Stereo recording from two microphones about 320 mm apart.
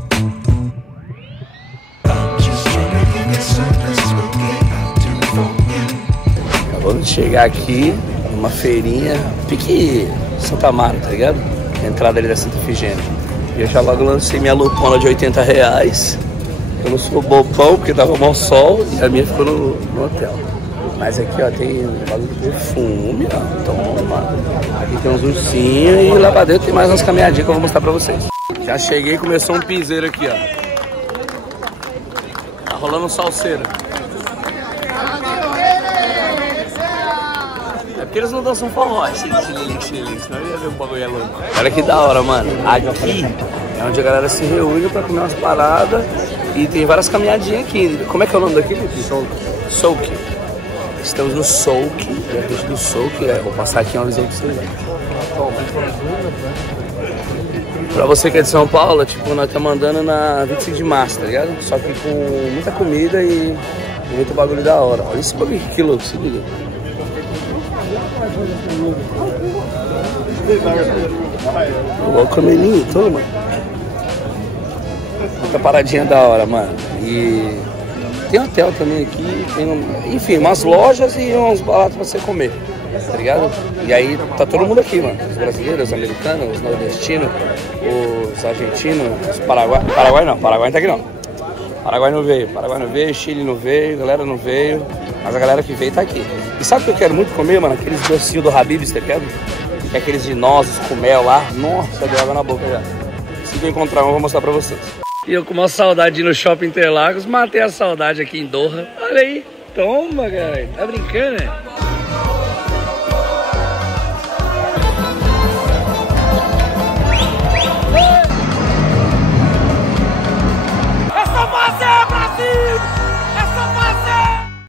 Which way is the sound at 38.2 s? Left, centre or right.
Centre.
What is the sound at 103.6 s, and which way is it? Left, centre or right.
Speech, centre.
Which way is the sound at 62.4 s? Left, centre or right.
Centre.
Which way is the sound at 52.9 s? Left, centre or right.
Centre.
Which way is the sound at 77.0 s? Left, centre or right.
Right.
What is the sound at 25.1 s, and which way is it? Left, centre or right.
Speech, centre.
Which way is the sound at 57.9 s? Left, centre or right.
Centre.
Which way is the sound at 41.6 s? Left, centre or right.
Centre.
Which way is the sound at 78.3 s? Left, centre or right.
Centre.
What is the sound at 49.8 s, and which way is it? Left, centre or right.
Speech, centre.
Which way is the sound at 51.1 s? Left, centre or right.
Centre.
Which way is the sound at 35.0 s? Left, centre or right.
Centre.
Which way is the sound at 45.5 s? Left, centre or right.
Centre.